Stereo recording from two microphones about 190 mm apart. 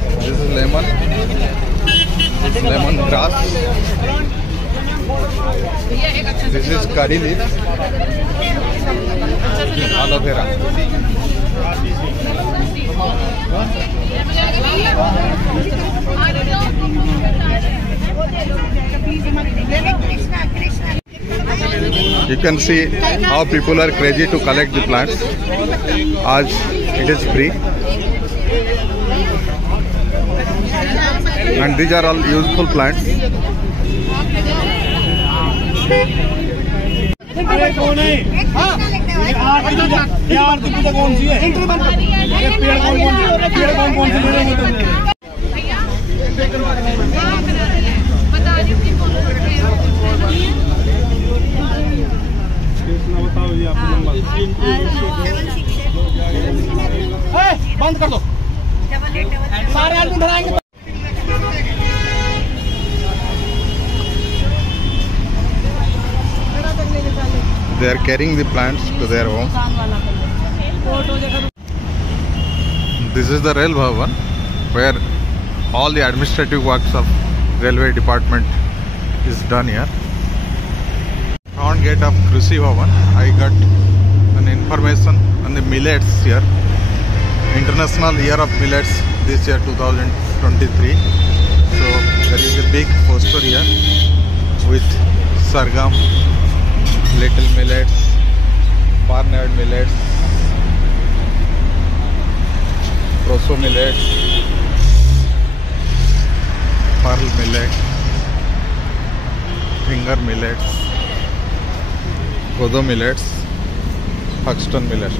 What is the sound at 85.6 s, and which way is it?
Speech, 5° right (ahead or behind).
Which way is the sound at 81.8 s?
Centre (ahead or behind).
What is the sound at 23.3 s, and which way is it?
Speech, centre (ahead or behind).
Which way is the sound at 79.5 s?
10° right (ahead or behind).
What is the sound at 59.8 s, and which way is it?
Speech, 30° right (ahead or behind).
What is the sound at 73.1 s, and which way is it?
Speech, 5° right (ahead or behind).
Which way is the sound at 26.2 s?
10° right (ahead or behind).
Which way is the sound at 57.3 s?
40° right (ahead or behind).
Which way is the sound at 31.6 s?
10° right (ahead or behind).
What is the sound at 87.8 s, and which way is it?
Speech, 5° left (ahead or behind).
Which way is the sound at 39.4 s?
25° right (ahead or behind).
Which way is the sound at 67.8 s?
5° right (ahead or behind).